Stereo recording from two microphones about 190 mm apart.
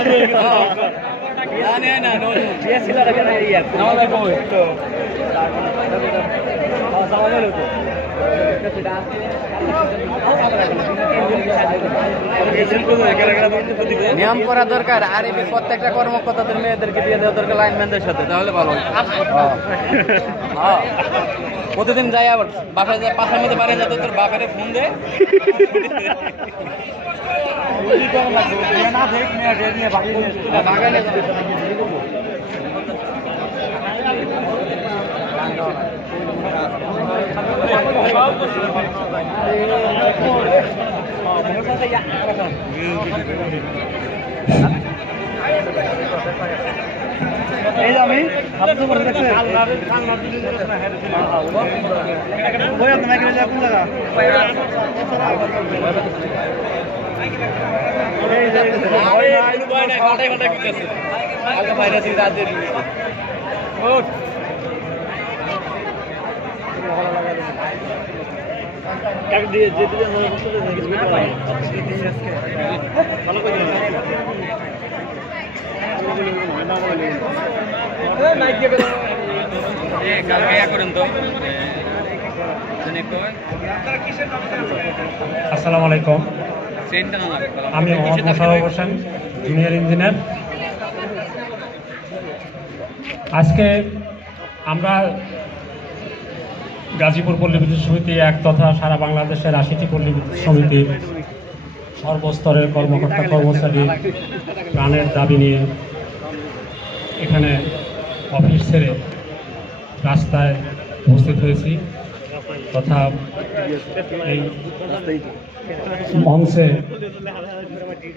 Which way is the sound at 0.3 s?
50° right (ahead or behind).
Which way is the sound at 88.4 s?
5° right (ahead or behind).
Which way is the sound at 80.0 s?
45° right (ahead or behind).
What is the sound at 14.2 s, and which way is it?
Speech, 15° right (ahead or behind).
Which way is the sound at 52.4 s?
50° right (ahead or behind).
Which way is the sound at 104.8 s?
10° left (ahead or behind).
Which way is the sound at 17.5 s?
20° right (ahead or behind).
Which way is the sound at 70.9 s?
55° right (ahead or behind).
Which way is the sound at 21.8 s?
20° right (ahead or behind).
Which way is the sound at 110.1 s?
Centre (ahead or behind).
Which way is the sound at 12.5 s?
55° right (ahead or behind).